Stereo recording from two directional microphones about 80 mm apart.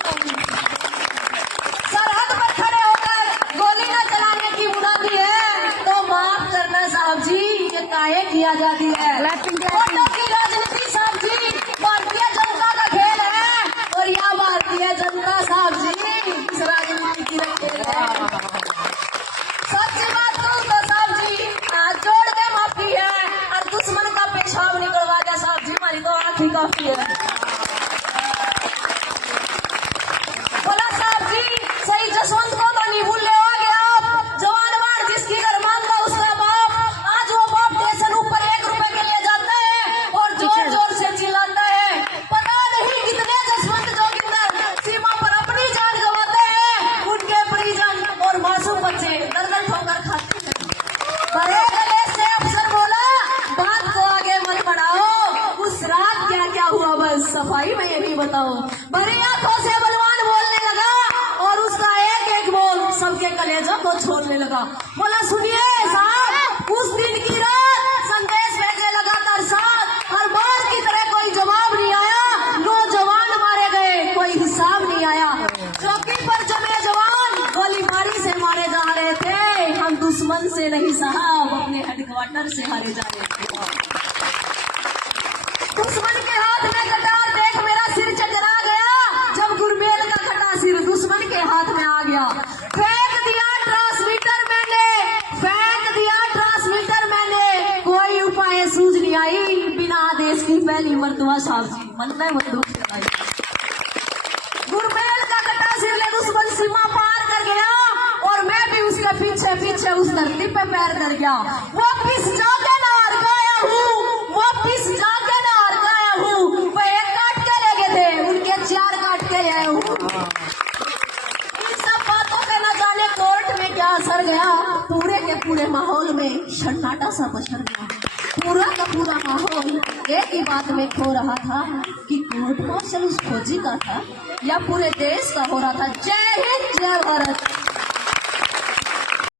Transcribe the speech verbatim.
सरहद पर खड़े होकर गोली न चलाने की मुनादी है तो माफ करना साहब जी, ये काहे किया जाती है। वोटों की राजनीति साहब जी भारतीय जनता का खेल है और यह भारतीय जनता साहब जी इस राजनीति की खेल है। सच्ची बात कहूं तो साहब जी हाथ जोड़ के माफी है और दुश्मन का पेशाब निकलवा के साहब जी हमारी तो आंख ही काफी है। बोला साहब जी सही जसवंत को तो नहीं भूल हो गया आप, जवान बार जिसकी घर मांगा उसका बाप, आज वो बाप स्टेशन ऊपर एक रुपए के लिए जाता है और जोर जोर से चिल्लाता है। पता नहीं कितने जसवंत जोगिंदर सीमा पर अपनी जान गंवाते हैं, उनके परिजन और मासूम बच्चे दर दर ठोकर खाते हैं। बड़े गले से अफसर बोला बात को आगे मत बढ़ाओ, उस रात क्या क्या हुआ बस सफाई में ये भी बताओ। बड़ी आंखों से बलवान बोलने लगा और उसका एक एक बोल सबके कलेजों को छोड़ने लगा। बोला सुनिए साहब, उस दिन की रात संदेश भेजे लगातार साथ, हर बार की तरह कोई जवाब नहीं आया, नौजवान मारे गए कोई हिसाब नहीं आया। चौकी पर जमे जवान गोलीबारी से मारे जा रहे थे, हम दुश्मन से नहीं साहब अपने हेडक्वार्टर से हारे जा रहे थे। दुश्मन के हाथ में कटार देख मेरा सिर चकरा गया, जब गुरमेल का कटा सिर दुश्मन के हाथ में आ गया। फेंक दिया ट्रांसमीटर मैंने, फेंक दिया ट्रांसमीटर मैंने, कोई उपाय सूझ नहीं आई, बिना आदेश की पहली मर्तबा साहब जी मन में बंदूक चलाई। गुरमेल का कटा सिर ले दुश्मन सीमा पार कर गया और मैं भी उसके पीछे पीछे उस धरती पे पैर धर गया। वापिस जाके ना हार गया हूँ, वापिस जाके ना हार गया हूँ, वह एक काट के ले गए थे उनके चार काट के आए हूँ। इन सब बातों के न जाने कोर्ट में क्या असर गया, पूरे के पूरे माहौल में सन्नाटा सा पसर गया। पूरा का पूरा माहौल एक ही बात में खो रहा था कि कोर्ट मार्शल उस फौजी का था या पूरे देश का हो रहा था। जय हिंद, जय भारत।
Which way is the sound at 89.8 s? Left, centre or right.
Left.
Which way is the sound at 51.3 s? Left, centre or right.
Right.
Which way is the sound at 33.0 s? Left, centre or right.
Right.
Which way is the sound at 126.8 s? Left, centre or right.
Right.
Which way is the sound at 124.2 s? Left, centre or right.
Right.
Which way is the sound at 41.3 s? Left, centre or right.
Right.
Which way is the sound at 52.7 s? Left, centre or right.
Right.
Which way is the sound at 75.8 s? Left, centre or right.
Right.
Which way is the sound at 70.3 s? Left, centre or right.
Right.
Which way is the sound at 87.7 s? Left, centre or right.
Right.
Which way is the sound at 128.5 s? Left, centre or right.
Centre.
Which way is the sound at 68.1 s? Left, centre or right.
Right.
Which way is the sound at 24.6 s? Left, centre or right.
Right.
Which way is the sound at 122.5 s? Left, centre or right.
Right.